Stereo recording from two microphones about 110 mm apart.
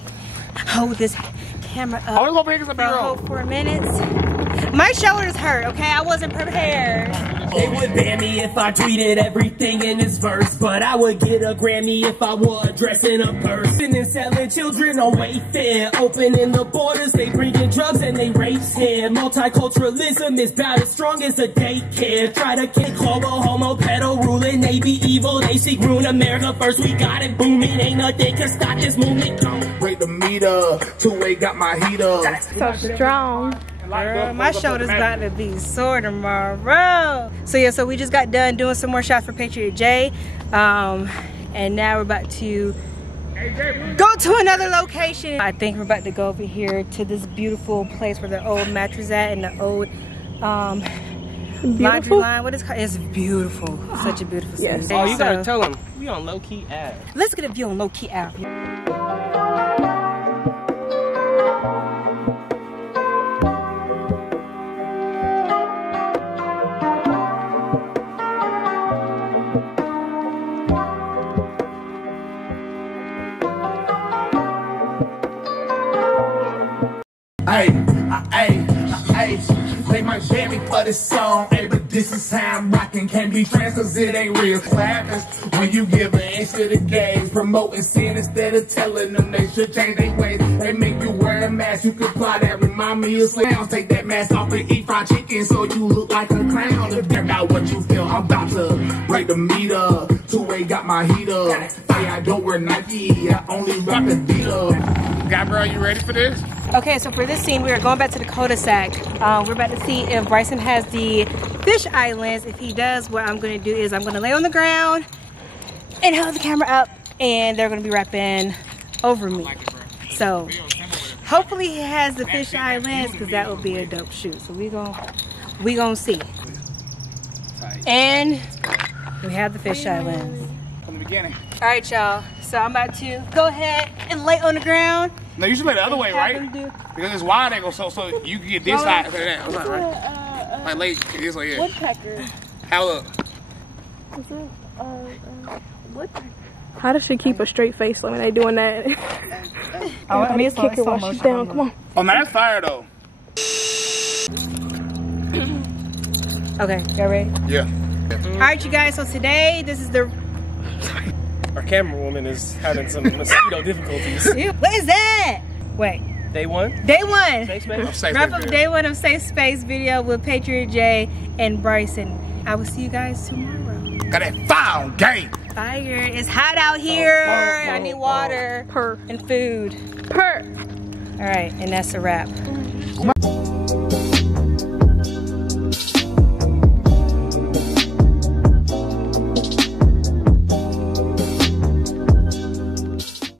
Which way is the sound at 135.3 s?
20° right (ahead or behind).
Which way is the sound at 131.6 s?
5° left (ahead or behind).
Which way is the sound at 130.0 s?
15° left (ahead or behind).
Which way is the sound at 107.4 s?
15° right (ahead or behind).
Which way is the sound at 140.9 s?
15° right (ahead or behind).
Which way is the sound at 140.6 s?
Centre (ahead or behind).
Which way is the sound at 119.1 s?
10° left (ahead or behind).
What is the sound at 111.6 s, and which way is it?
Speech, 10° left (ahead or behind).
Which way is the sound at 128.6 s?
10° left (ahead or behind).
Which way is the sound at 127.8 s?
5° right (ahead or behind).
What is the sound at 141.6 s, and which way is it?
Speech, 45° right (ahead or behind).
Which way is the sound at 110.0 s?
10° right (ahead or behind).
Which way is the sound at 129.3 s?
Centre (ahead or behind).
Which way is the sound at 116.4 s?
10° right (ahead or behind).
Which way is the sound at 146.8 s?
20° right (ahead or behind).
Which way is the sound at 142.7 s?
Centre (ahead or behind).